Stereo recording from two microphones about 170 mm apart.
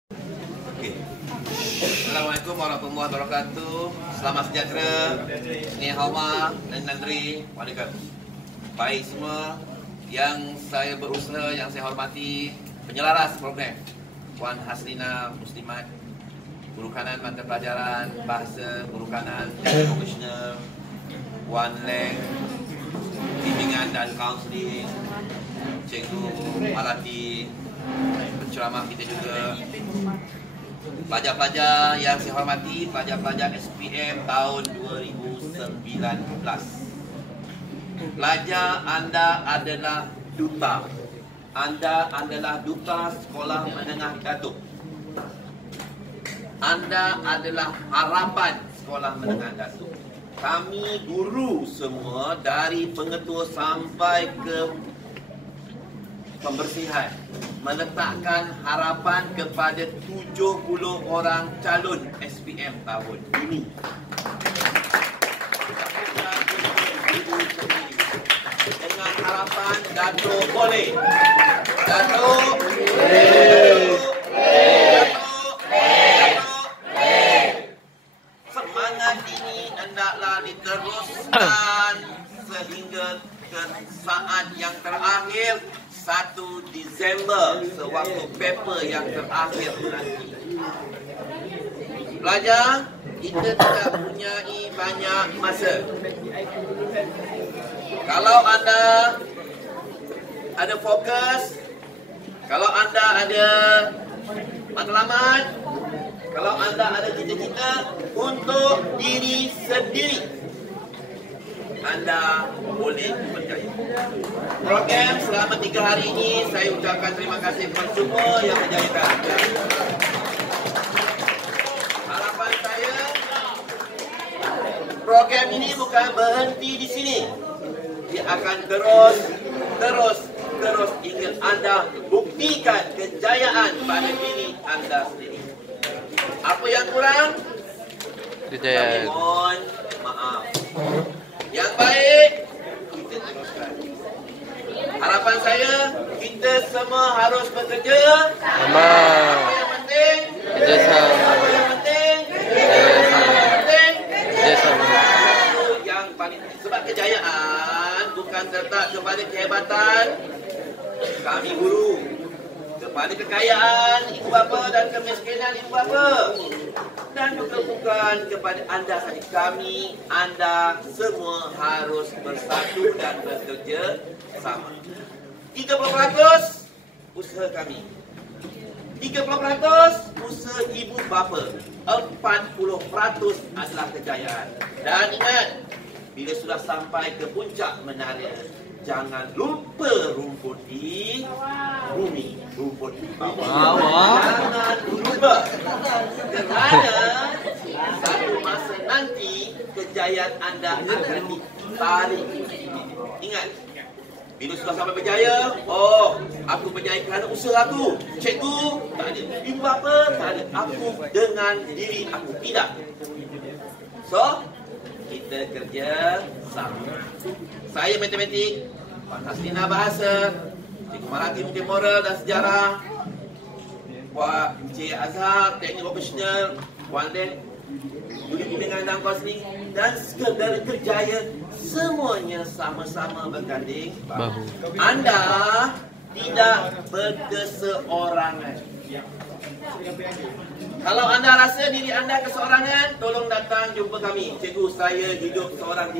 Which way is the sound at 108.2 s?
5° left (ahead or behind).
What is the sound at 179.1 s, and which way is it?
A man's voice, 5° left (ahead or behind).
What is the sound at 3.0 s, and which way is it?
A man's voice, centre (ahead or behind).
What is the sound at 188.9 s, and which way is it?
A man's voice, 5° left (ahead or behind).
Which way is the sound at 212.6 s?
5° left (ahead or behind).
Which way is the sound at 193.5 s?
30° left (ahead or behind).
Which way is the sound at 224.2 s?
5° left (ahead or behind).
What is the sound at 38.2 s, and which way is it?
Speech, 5° left (ahead or behind).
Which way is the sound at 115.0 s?
5° left (ahead or behind).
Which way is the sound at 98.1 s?
5° left (ahead or behind).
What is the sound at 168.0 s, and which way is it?
A man's voice, 5° left (ahead or behind).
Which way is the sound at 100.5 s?
5° left (ahead or behind).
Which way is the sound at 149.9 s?
5° left (ahead or behind).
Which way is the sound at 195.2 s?
5° left (ahead or behind).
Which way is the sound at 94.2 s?
Centre (ahead or behind).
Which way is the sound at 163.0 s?
5° left (ahead or behind).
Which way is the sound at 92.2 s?
5° left (ahead or behind).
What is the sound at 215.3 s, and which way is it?
Speech, 5° left (ahead or behind).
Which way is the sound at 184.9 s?
10° left (ahead or behind).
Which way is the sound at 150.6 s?
5° right (ahead or behind).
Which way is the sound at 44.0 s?
Centre (ahead or behind).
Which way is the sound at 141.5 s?
5° left (ahead or behind).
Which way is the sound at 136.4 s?
5° left (ahead or behind).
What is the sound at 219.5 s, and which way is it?
Speech, 5° left (ahead or behind).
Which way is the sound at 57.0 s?
5° left (ahead or behind).